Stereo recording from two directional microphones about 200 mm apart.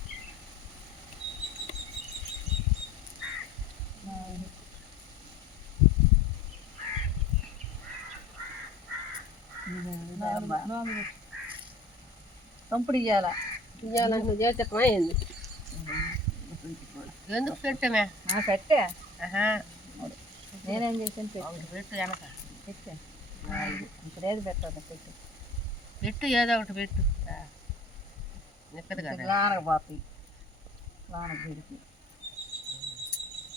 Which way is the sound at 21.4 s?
Centre (ahead or behind).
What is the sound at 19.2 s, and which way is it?
Speech, 5° right (ahead or behind).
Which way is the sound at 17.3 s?
Centre (ahead or behind).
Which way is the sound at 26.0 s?
Centre (ahead or behind).